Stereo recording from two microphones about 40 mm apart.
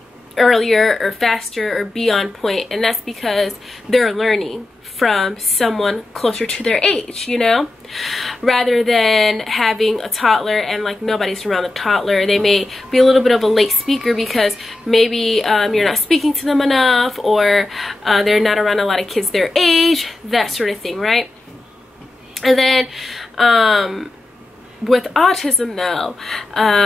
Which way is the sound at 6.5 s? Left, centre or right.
Left.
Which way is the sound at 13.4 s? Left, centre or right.
Centre.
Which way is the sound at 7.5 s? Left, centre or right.
Centre.